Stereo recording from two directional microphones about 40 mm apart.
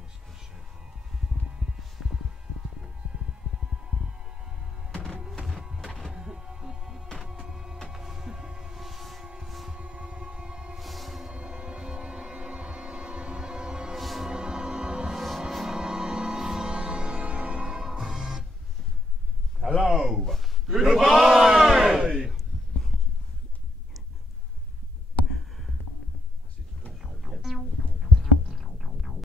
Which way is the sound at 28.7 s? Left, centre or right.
Centre.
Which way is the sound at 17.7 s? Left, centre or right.
Centre.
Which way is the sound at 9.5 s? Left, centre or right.
Centre.